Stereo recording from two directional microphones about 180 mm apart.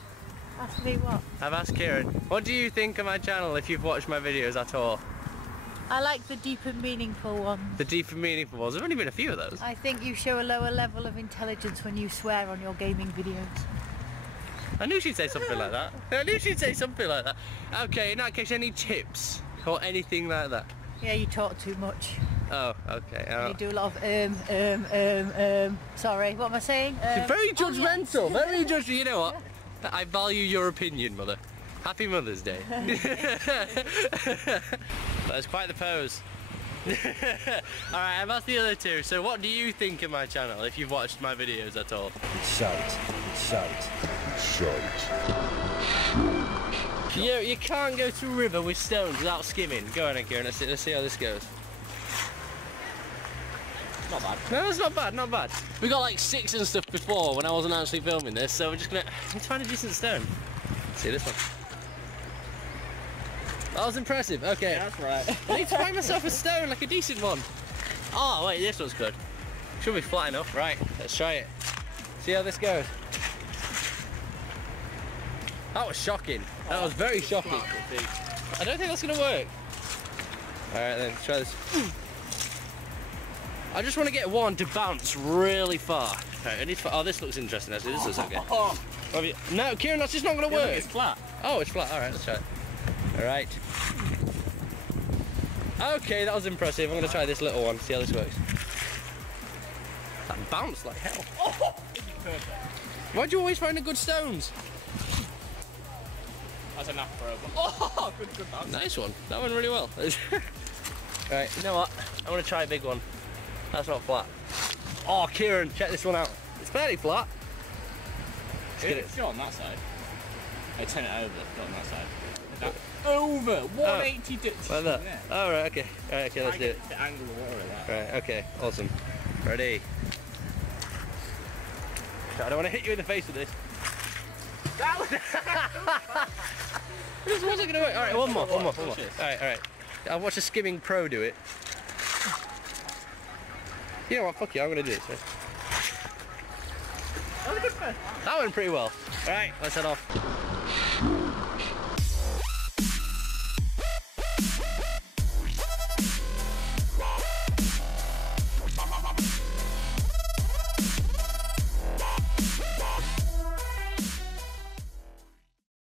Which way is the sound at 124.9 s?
10° right (ahead or behind).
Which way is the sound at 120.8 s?
35° right (ahead or behind).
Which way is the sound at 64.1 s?
25° right (ahead or behind).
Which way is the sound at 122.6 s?
35° right (ahead or behind).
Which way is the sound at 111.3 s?
15° right (ahead or behind).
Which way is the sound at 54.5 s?
15° right (ahead or behind).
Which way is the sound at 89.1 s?
10° right (ahead or behind).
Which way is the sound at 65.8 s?
15° right (ahead or behind).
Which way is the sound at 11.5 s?
50° right (ahead or behind).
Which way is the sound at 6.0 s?
35° right (ahead or behind).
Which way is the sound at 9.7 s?
50° right (ahead or behind).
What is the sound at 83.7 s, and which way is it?
Speech, centre (ahead or behind).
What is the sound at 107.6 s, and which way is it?
Speech, 15° right (ahead or behind).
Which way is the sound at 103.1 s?
15° left (ahead or behind).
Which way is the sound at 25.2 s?
30° right (ahead or behind).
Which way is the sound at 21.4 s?
20° right (ahead or behind).